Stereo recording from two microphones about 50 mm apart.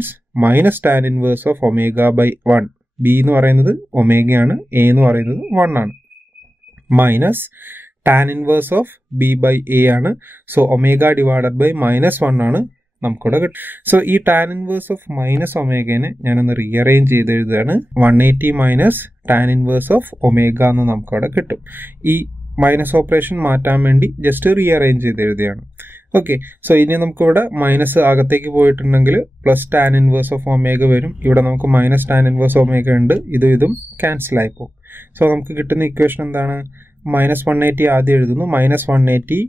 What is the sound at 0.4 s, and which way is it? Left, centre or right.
Speech, right.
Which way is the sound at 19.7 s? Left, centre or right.
Right.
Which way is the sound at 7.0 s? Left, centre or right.
Right.